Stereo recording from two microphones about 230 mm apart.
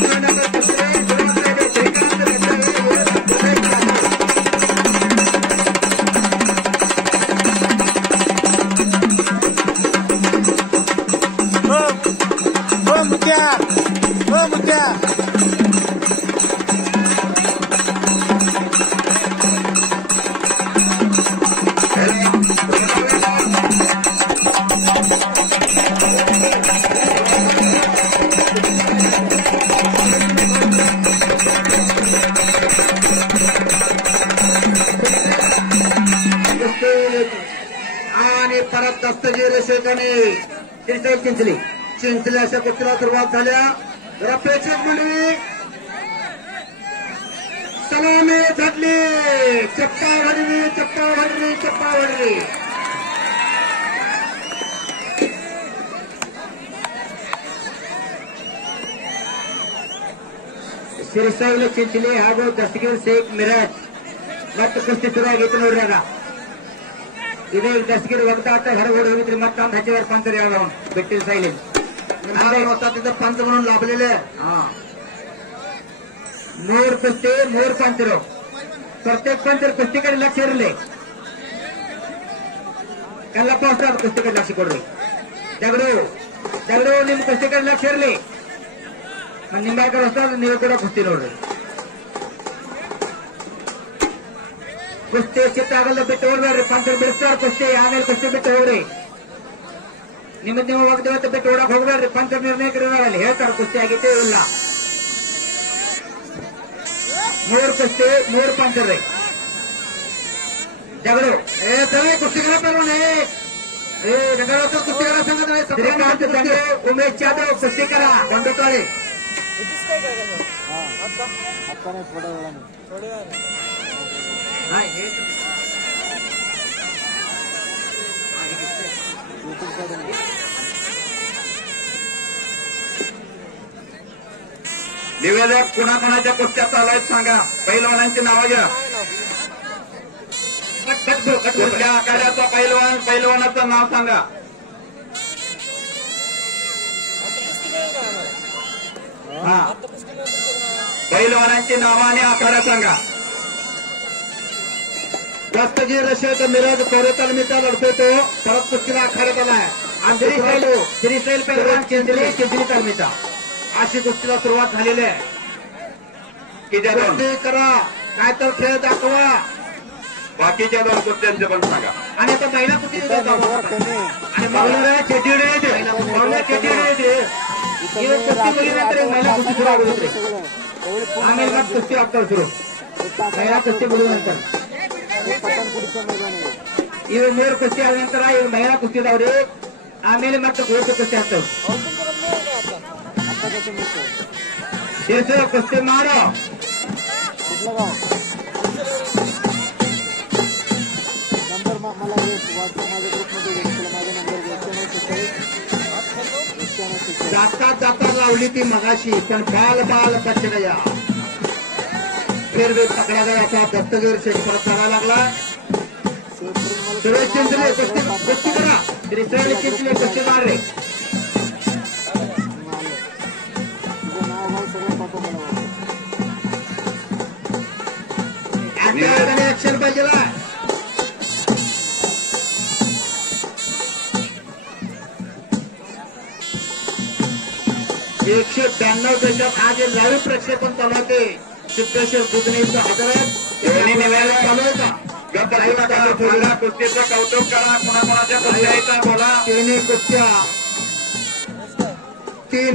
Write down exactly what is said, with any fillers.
आणि परत दस्तगीर शेखाने तिथे चिंचली चिंचली अशा कुस्तीला सुरुवात झाल्या. रफेची मुली सलामी झाडली, चप्पा भरली चप्पा भरली चप्पा भरली. शिरसावले चिंचली ಹಾಗೂ ದಸ್ತಗೀರ್ शेख मिरज ಮತ್ತೆ ಕುಸ್ತಿ ಶುರುವಾಗಿತ್ತು ನೋಡ್ರಿ. ಆಗ ಇದೇ ದಸ್ತಗೀರ್ ಒಗ್ದಾಟ ಹೊರಗಡೆ ಹೋಗಿದ್ರಿ. ಮತ್ತೊಂದು ಹಚ್ಚಿವಾರ ಪಂಚರ್ ಯಾವ್ದು ಅವನು ಬಿಟ್ಟಿಲ್ಲ ಸೈಲೆಂಟ್ होता पंच म्हणून लाभलेले. हा मोर कुस्ती मोर पंचर प्रत्येक पंचर कुस्तीकडे लक्ष इरले त्याला पोहोचतात कुस्तीकडे लक्ष ಕೊಡ್ರಿ. दगडू दगडू ನಿಮ್ಮ ಕುಸ್ತಿकडे ಲಕ್ಷ ಇರಲಿ. ನಿಂಬಾಳ್ಕರ್ ಹೊಸ್ತಾರ ನೀವು ಕೂಡ ಕುಸ್ತಿ ನೋಡ್ರಿ. ಕುಸ್ತಿ ಚಿತ್ತ ಆಗಲ್ಲ ಬಿಟ್ಟು ಹೋಗ್ಬೇಡ್ರಿ. ಪಂಚರ್ ಬಿಡಿಸ್ತಾರ ಕುಸ್ತಿ ಆಮೇಲೆ ಕುಸ್ತಿ ಬಿಟ್ಟು ಹೋಗ್ರಿ. ನಿಮ್ಮದು ನೀವು ಒಗ್ದೇವತ್ತು ಬಿಟ್ಟು ಓಡಕ್ ಹೋಗ್ಬೇಡ್ರಿ. ಪಂಚ ನಿರ್ಣಯಕರು ಅಲ್ಲಿ ಹೇಳ್ತಾರೆ ಕುಸ್ತಿ ಆಗಿತ್ತೇ ಇಲ್ಲ. ಮೂರು ಕುಸ್ತಿ ಮೂರು ಪಂಚರ್ರಿ ಜಗಳು ಏ ಸರಿ ಕುಸ್ತಿಗಳ ಪರವಾನೆ ಏ ಜಗಳೋತ್ಸವ ಕುಸ್ತಿಗಳ ಸಂಘದ ಶ್ರೀಕಾಂತ್ ದಂಗೆ ಉಮೇಶ್ ಜಾಧವ್ ಕುಸ್ತಿಕರ ಬಂಡುಕಾಳಿ निवेदक कुणाकुणाच्या कुस्त्या चालू आहेत सांगा. पैलवानांची नावं घ्या. कुठल्या आखाड्याचा पैलवान पैलवानाचं नाव सांगा. हा पैलवानांची नावं आणि आखाडा सांगा. दस्तगीर शेख मिरज कोरे तालमीचा लढतोय तो परत कुस्तीला आखाड्यात आलाय. श्रीशैल श्रीशैल पैलवान चिंचली चिंचली तालमीचा अशी कुस्तीला सुरुवात झालेली आहे. कुस्ती करा नाहीतर खेळ दाखवा. बाकीच्या दोन कुस्त्यांचे पण सांगा. आणि आता महिला कुस्ती आणि महिला चेटीडे महिला चेटीडे कुस्ती बोलल्यानंतर महिला कुस्ती सुरू होते. आम्ही मग कुस्ती आता सुरू महिला कुस्ती बोलल्यानंतर ಇವು ಮೂರು ಕುಸ್ತಿ ಆದ ನಂತರ ಇವು ಮಹಿಳಾ ಕುಸ್ತಿ ಇದಾವ್ರಿ. ಆಮೇಲೆ ಮತ್ತೆ ಗೋಟು ಕುಸ್ತಿ ಆಗ್ತಾವ. ಶಿರ್ಸ ಕುಸ್ತಿ ಮಾಡೋ नंबर मला व्हॉट्सअप माझ्या ग्रुपमध्ये गेले माझा नंबर जाता जाता लावली ती मगाशी पण बाल बाल बच गया. फिर भी पकड़ा गया था. दस्तगीर शेख परत चढायला लागला. सुरेश चिंचले कुस्ती कुस्ती करा. श्रीशैल चिंचले कुस्ती मार रे. ऍक्शन पाहिजे. एकशे ब्याण्णव देशात आज लाईव्ह प्रक्षेपण चालू होते. सिद्धेश्वर दुधनेचं हजरत निवेदन चालू आहे का? गप्पा कुस्तीचं कौतुक करा. कोणाकोणाच्या कुस्त्या येतात बोला. तिन्ही कुस्त्या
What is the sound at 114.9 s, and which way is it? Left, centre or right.
A man's voice, right.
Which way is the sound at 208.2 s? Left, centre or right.
Right.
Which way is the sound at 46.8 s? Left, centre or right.
Left.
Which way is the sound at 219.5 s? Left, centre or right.
Centre.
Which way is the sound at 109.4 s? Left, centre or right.
Centre.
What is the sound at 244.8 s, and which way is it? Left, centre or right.
Speech, right.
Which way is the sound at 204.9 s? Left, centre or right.
Centre.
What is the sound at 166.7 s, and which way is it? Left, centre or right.
Speech, right.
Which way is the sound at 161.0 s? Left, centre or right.
Right.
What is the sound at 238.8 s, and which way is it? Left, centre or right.
Speech, right.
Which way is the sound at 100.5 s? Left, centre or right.
Right.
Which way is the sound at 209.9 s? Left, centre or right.
Right.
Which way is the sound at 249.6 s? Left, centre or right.
Centre.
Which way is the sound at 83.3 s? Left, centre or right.
Right.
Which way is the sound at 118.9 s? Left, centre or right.
Centre.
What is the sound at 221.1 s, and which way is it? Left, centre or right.
Music, centre.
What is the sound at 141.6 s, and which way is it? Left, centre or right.
Speech, right.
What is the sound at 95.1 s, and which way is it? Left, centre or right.
A man's voice, right.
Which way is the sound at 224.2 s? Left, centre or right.
Centre.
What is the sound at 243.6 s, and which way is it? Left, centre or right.
Speech, right.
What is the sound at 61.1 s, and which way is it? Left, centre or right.
Music, right.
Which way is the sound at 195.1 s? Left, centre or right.
Right.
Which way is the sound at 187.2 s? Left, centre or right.
Right.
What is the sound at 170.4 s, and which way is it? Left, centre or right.
Speech, right.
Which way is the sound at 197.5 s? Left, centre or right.
Centre.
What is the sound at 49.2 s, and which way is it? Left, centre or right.
Music, right.